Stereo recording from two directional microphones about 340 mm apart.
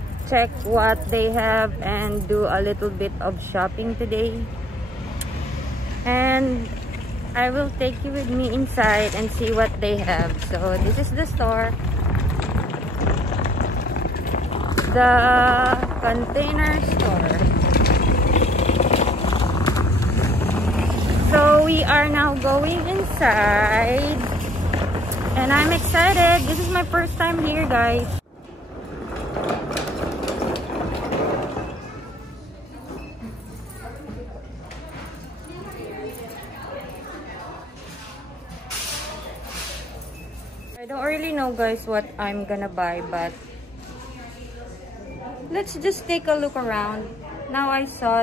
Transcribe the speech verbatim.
check what they have and do a little bit of shopping today. And I will take you with me inside and see what they have. So this is the store. The container store. So we are now going inside. And I'm excited. This is my first time here, guys. I don't really know, guys, what I'm gonna buy, but let's just take a look around. Now I saw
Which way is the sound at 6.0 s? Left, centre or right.
Centre.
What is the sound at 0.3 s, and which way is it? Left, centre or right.
Speech, centre.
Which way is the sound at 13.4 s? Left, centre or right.
Left.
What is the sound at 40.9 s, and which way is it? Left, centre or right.
A woman's voice, centre.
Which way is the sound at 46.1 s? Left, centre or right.
Centre.